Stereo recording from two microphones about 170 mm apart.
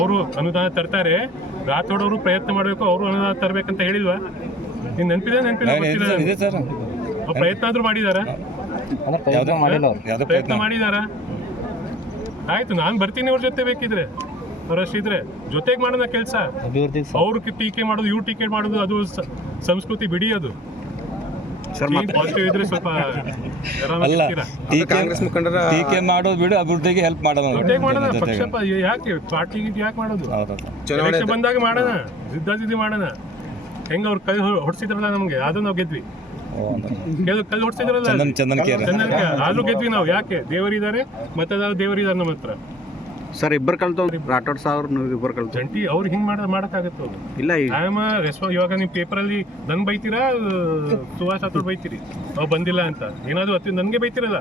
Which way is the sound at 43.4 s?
Centre (ahead or behind).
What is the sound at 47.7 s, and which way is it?
Speech, 5° right (ahead or behind).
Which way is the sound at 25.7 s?
90° right.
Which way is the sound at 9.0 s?
50° left (ahead or behind).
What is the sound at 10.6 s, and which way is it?
Speech, 5° right (ahead or behind).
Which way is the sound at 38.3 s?
90° right.